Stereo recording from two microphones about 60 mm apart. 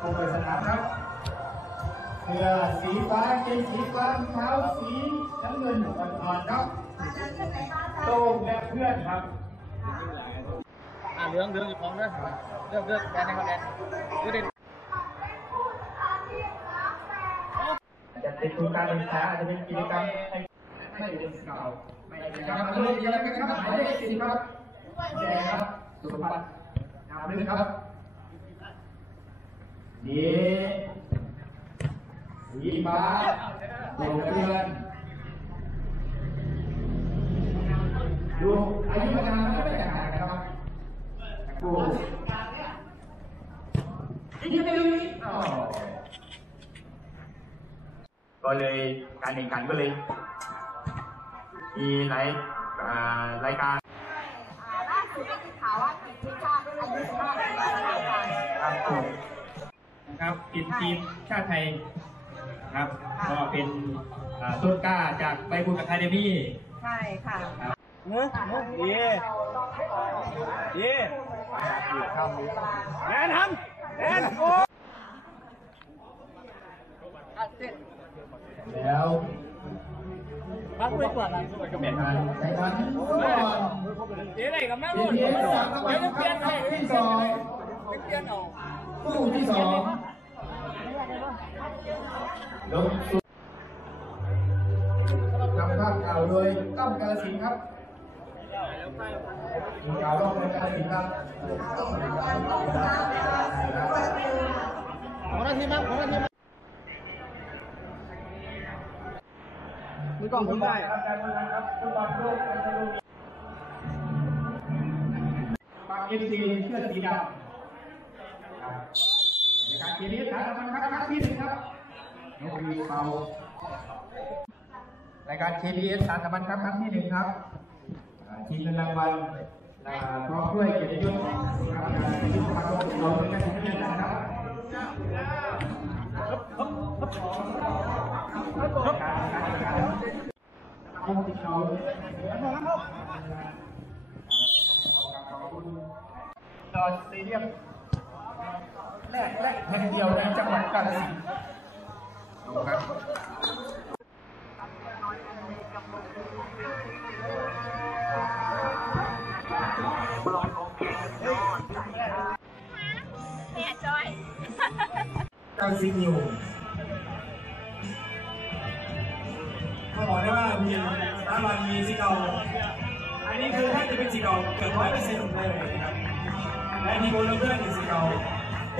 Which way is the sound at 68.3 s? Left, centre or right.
Left.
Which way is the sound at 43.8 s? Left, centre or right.
Centre.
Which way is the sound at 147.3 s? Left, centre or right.
Left.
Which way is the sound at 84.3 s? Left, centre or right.
Left.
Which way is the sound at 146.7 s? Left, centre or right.
Left.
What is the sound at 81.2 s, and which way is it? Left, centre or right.
Speech, left.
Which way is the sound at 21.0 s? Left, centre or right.
Right.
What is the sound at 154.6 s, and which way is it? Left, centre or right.
Vehicle, left.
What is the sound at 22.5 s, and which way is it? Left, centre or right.
A man's voice, right.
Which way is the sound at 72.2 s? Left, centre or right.
Left.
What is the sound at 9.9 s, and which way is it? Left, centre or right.
Chatter, left.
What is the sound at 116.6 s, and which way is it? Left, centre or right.
A man's voice, right.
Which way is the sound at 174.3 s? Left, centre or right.
Left.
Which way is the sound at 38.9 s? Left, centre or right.
Right.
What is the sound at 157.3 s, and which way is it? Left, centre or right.
Music, left.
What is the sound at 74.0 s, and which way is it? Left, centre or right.
Speech, left.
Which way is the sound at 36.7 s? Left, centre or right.
Right.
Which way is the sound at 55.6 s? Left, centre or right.
Centre.